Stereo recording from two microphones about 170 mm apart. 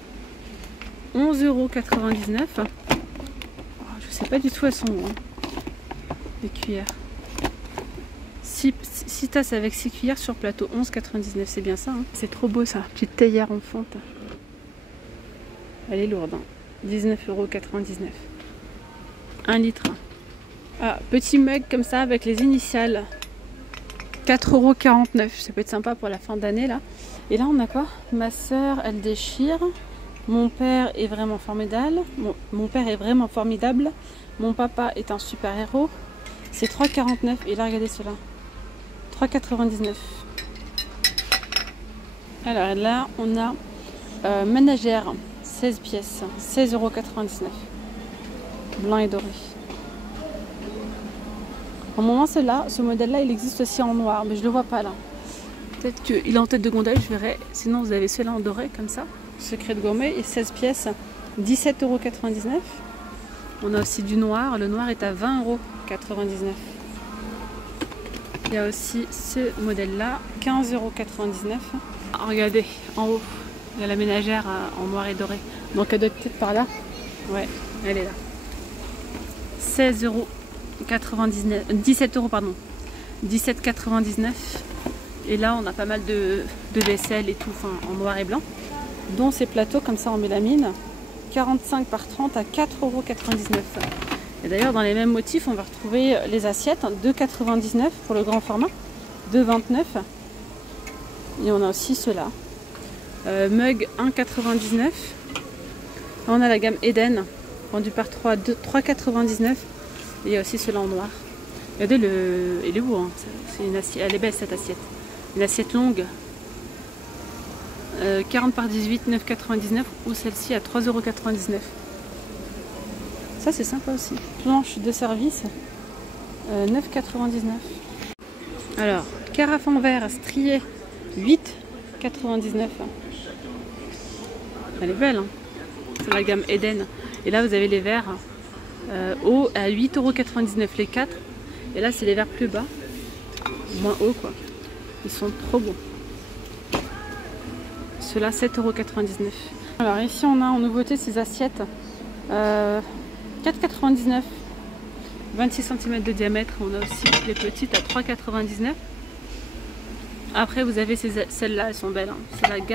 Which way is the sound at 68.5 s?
Centre (ahead or behind).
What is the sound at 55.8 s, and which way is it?
Speech, 20° right (ahead or behind).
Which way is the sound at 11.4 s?
5° right (ahead or behind).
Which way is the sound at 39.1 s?
5° right (ahead or behind).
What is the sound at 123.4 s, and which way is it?
Speech, centre (ahead or behind).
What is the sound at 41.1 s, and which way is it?
Clink, 40° left (ahead or behind).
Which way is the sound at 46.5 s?
Centre (ahead or behind).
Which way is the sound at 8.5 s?
Centre (ahead or behind).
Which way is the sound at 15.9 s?
5° right (ahead or behind).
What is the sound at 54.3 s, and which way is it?
Speech, centre (ahead or behind).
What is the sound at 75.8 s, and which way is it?
Speech, 25° left (ahead or behind).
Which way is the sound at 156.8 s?
45° left (ahead or behind).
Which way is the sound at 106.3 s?
5° left (ahead or behind).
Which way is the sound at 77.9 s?
5° left (ahead or behind).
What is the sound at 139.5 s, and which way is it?
A woman's voice, 5° left (ahead or behind).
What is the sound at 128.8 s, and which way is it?
Speech, 5° right (ahead or behind).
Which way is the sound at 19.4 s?
10° right (ahead or behind).